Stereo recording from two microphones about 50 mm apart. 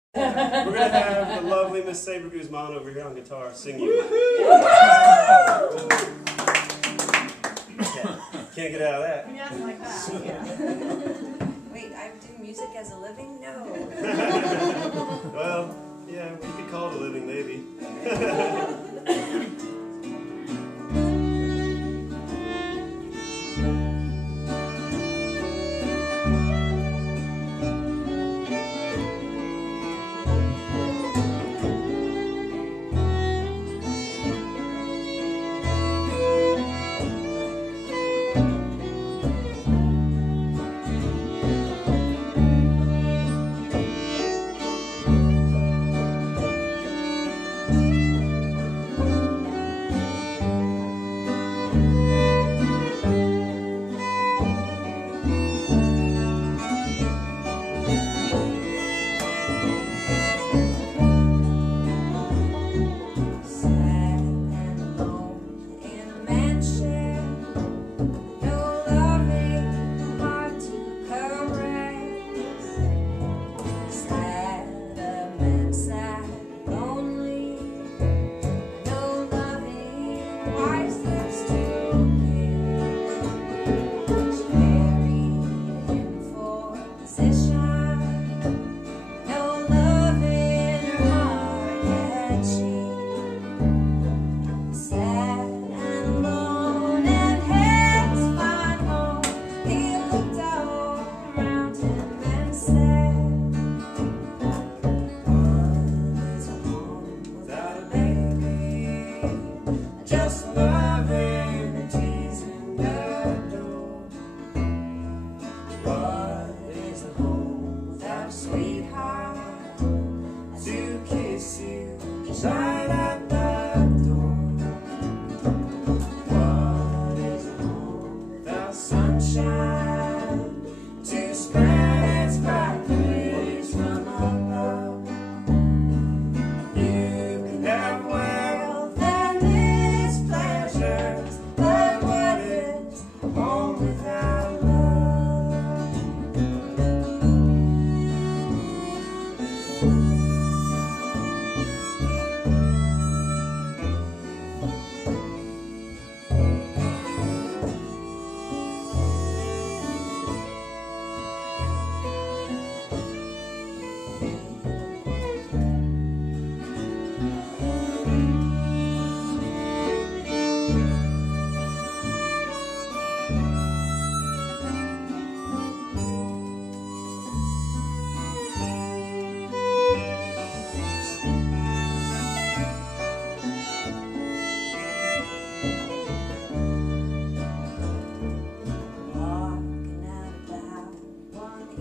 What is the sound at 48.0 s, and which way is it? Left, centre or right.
Music, centre.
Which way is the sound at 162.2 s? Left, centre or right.
Centre.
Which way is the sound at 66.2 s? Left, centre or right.
Centre.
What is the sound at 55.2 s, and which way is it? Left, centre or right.
Music, centre.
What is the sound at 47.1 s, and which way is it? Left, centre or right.
Violin, centre.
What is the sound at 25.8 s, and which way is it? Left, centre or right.
Violin, centre.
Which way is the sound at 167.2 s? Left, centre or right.
Centre.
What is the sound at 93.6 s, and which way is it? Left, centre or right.
Music, centre.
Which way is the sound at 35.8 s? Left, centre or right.
Centre.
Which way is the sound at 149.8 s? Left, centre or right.
Centre.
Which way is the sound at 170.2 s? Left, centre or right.
Centre.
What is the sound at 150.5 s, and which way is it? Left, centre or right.
Music, centre.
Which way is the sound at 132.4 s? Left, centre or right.
Centre.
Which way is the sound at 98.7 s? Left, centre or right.
Centre.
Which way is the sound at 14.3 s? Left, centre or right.
Centre.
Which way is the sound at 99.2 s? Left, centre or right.
Centre.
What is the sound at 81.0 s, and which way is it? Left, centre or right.
Music, centre.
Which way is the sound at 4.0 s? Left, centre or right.
Centre.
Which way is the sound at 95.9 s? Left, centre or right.
Centre.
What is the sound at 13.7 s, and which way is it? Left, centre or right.
Speech, centre.